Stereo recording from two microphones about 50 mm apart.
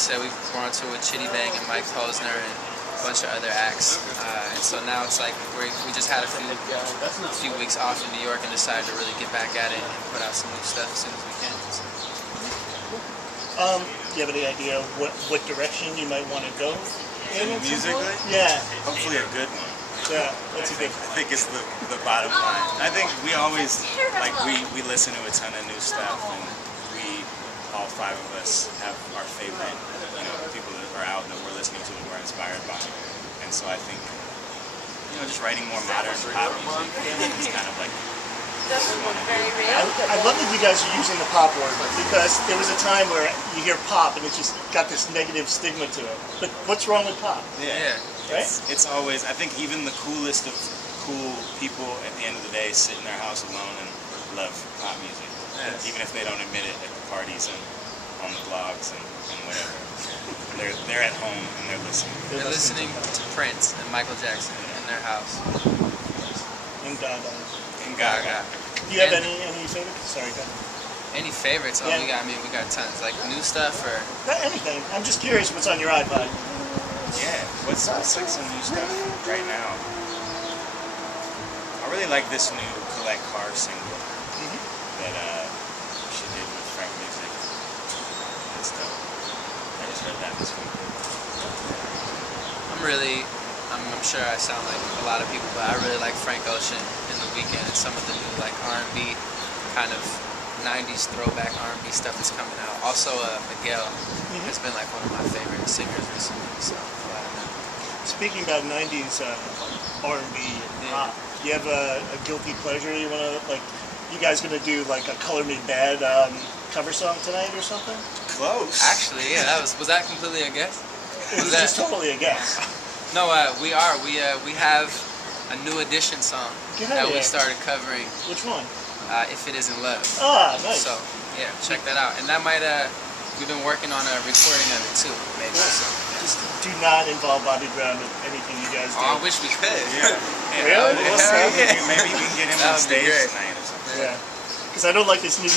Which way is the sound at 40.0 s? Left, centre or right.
Centre.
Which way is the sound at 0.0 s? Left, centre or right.
Centre.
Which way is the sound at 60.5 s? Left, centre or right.
Centre.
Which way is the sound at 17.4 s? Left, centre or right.
Centre.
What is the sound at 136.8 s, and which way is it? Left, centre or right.
Speech, centre.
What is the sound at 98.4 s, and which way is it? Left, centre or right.
Speech, centre.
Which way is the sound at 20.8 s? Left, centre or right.
Centre.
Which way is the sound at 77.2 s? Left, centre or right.
Centre.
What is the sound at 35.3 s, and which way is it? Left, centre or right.
Speech, centre.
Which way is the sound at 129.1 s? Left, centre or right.
Centre.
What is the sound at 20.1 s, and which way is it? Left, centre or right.
Speech, centre.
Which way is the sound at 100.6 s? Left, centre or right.
Centre.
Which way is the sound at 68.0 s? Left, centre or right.
Centre.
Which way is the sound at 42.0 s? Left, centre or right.
Centre.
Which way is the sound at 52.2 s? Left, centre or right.
Centre.